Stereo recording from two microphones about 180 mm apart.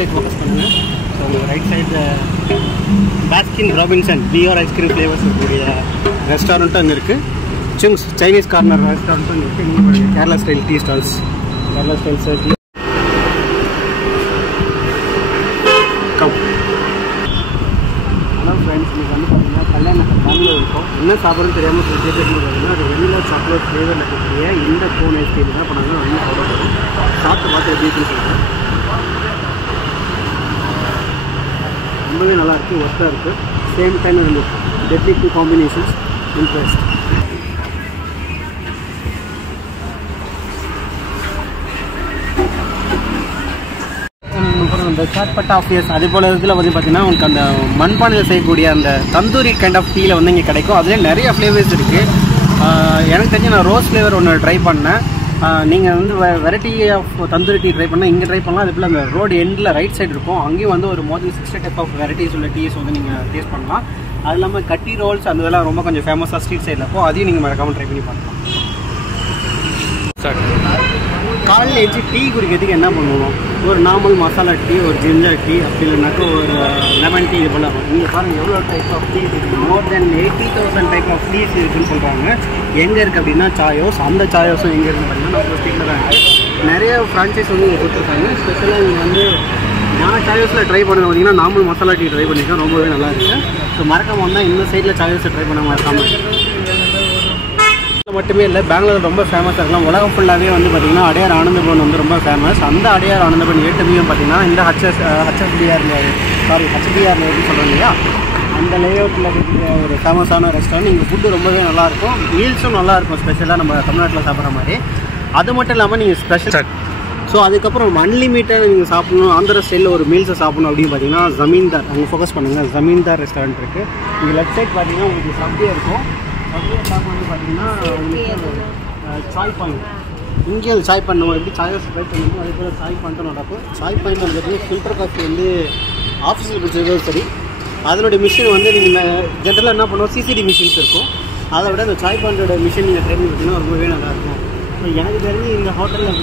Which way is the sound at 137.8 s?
25° left (ahead or behind).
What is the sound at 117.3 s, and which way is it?
Speech, 30° left (ahead or behind).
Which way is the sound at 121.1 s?
20° left (ahead or behind).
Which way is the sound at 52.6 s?
5° right (ahead or behind).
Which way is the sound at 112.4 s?
5° left (ahead or behind).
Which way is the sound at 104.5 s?
10° left (ahead or behind).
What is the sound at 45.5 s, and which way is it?
Speech, 15° right (ahead or behind).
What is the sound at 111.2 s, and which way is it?
Speech, 25° left (ahead or behind).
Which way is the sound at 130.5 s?
30° left (ahead or behind).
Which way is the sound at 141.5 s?
20° left (ahead or behind).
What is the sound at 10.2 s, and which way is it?
Speech, 70° left (ahead or behind).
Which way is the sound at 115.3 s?
Centre (ahead or behind).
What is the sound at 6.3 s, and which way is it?
Speech, 65° left (ahead or behind).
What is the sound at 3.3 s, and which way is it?
Speech, 50° left (ahead or behind).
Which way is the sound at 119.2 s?
15° left (ahead or behind).